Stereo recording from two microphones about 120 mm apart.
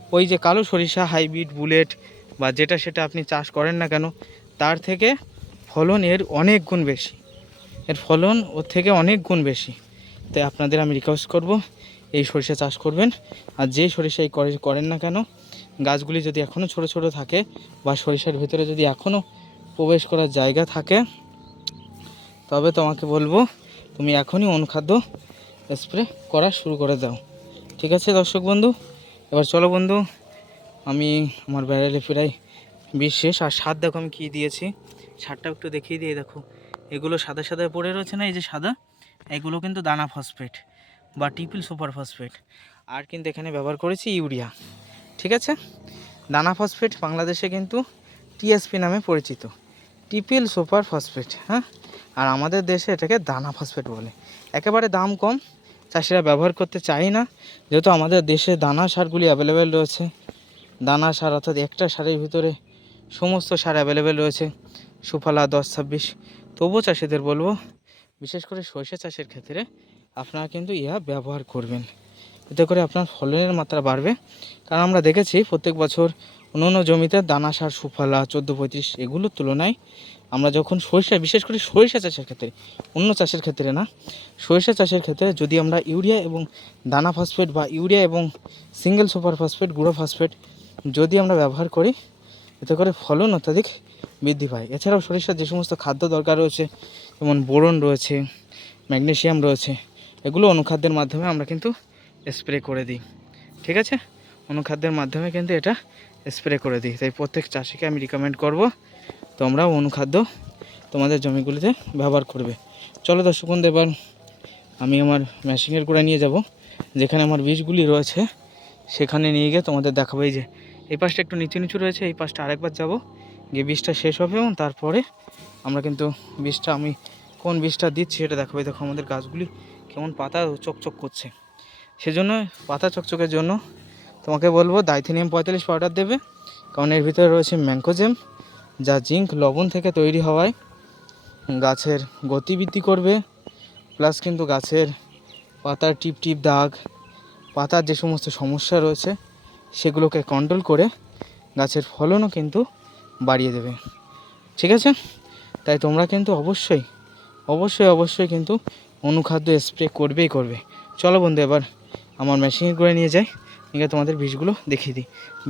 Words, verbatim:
ওই যে কালো সরিষা হাইব্রিড বুলেট বা যেটা সেটা আপনি চাষ করেন না কেন, তার থেকে ফলন এর অনেক গুণ বেশি, এর ফলন ওর থেকে অনেক গুণ বেশি। তাই আপনাদের আমি রিকোয়েস্ট করব এই সরিষা চাষ করবেন। আর যেই সরিষাই করেন না কেন, গাছগুলি যদি এখনও ছোট ছোট থাকে বা সরিষার ভিতরে যদি এখনও প্রবেশ করার জায়গা থাকে, তবে তোমাকে বলবো তুমি এখনই অনুখাদ্য স্প্রে করা শুরু করে দাও। ঠিক আছে দর্শক বন্ধু, এবার চলো বন্ধু, আমি আমার ব্যারেলে প্রায় বিশ শেষ। আর সার দেখো আমি কী দিয়েছি, সারটা একটু দেখিয়ে দিয়ে দেখো, এগুলো সাদা সাদা পড়ে রয়েছে না, এই যে সাদা, এগুলো কিন্তু দানা ফসফেট বা ট্রিপল সুপার ফসফেট। আর কিন্তু এখানে ব্যবহার করেছি ইউরিয়া। ঠিক আছে, দানা ফসফেট বাংলাদেশে কিন্তু টিএসপি নামে পরিচিত, ট্রিপল সুপার ফসফেট। হ্যাঁ, আর আমাদের দেশে এটাকে দানা ফসফেট বলে। একেবারে দাম কম, চাষিরা ব্যবহার করতে চায় না, যেহেতু আমাদের দেশে দানা সারগুলি অ্যাভেলেবেল রয়েছে। দানা সার অর্থাৎ একটা সারের ভিতরে সমস্ত সার অ্যাভেলেবেল রয়েছে, সুফলা দশ ছাব্বিশ। তবুও চাষিদের বলবো, বিশেষ করে সরিষা চাষের ক্ষেত্রে আপনারা কিন্তু ইহা ব্যবহার করবেন, এতে করে আপনার ফলনের মাত্রা বাড়বে। কারণ আমরা দেখেছি প্রত্যেক বছর অন্য অন্য জমিতে দানা সার সুফলা চোদ্দো পঁয়ত্রিশ এগুলোর তুলনায় আমরা যখন সরিষা, বিশেষ করে সরিষা চাষের ক্ষেত্রে, অন্য চাষের ক্ষেত্রে না, সরিষা চাষের ক্ষেত্রে যদি আমরা ইউরিয়া এবং দানা ফসফেট বা ইউরিয়া এবং সিঙ্গেল সুপার ফসফেট গুঁড়ো ফসফেট যদি আমরা ব্যবহার করি, এতে করে ফলন অত্যাধিক বৃদ্ধি পায়। এছাড়াও সরিষার যে সমস্ত খাদ্য দরকার রয়েছে, যেমন বোরন রয়েছে, ম্যাগনেসিয়াম রয়েছে, এগুলো অনুখাদ্যের মাধ্যমে আমরা কিন্তু স্প্রে করে দিই। ঠিক আছে, অনুখাদ্যের মাধ্যমে কিন্তু এটা স্প্রে করে দিই। তাই প্রত্যেক চাষিকে আমি রিকমেন্ড করব তোমরা অনুখাদ্য তোমাদের জমিগুলিতে ব্যবহার করবে। চলো দর্শক বন্ধু, এবার আমি আমার মেশিনের গোড়া নিয়ে যাব, যেখানে আমার বীজগুলি রয়েছে সেখানে নিয়ে গিয়ে তোমাদের দেখাবো। এই যে এই পাশটা একটু নিচু নিচু রয়েছে, এই পাশটা আরেকবার যাব, গিয়ে বীজটা শেষ হবে এবং তারপরে আমরা কিন্তু বীজটা, আমি কোন বীজটা দিচ্ছি সেটা দেখাবো। দেখো আমাদের গাছগুলি কেমন পাতা চকচক করছে, সেজন্য পাতা চকচকের জন্য তোমাকে বলবো ডাইথেনিয়াম পঁয়তাল্লিশ পাউডার দেবে, কারণ এর ভিতরে রয়েছে ম্যাঙ্কোজেম, যা জিঙ্ক লবণ থেকে তৈরি হওয়ায় গাছের গতিবৃদ্ধি করবে, প্লাস কিন্তু গাছের পাতার টিপ টিপ দাগ, পাতার যে সমস্ত সমস্যা রয়েছে সেগুলোকে কন্ট্রোল করে গাছের ফলনও কিন্তু বাড়িয়ে দেবে। ঠিক আছে, তাই তোমরা কিন্তু অবশ্যই অবশ্যই অবশ্যই কিন্তু অনুখাদ্য স্প্রে করবেই করবে। চলো বন্ধু, এবার আমার মেশিনে করে নিয়ে যাই, নিয়ে তোমাদের বীজগুলো দেখিয়ে দিই।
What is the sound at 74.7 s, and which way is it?
Speech, 45° left (ahead or behind).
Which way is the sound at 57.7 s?
55° left (ahead or behind).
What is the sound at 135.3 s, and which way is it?
Speech, 45° left (ahead or behind).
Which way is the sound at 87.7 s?
30° left (ahead or behind).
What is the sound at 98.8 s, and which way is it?
Speech, 55° left (ahead or behind).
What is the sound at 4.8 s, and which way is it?
Speech, 45° left (ahead or behind).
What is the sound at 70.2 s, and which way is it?
Speech, 45° left (ahead or behind).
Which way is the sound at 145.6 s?
60° left (ahead or behind).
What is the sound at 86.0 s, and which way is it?
Speech, 60° left (ahead or behind).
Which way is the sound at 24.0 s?
50° left (ahead or behind).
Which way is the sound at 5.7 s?
30° left (ahead or behind).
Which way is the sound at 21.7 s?
45° left (ahead or behind).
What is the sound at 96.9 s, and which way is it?
Speech, 45° left (ahead or behind).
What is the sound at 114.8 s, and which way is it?
Speech, 70° left (ahead or behind).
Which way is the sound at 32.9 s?
45° left (ahead or behind).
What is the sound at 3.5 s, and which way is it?
Speech, 15° left (ahead or behind).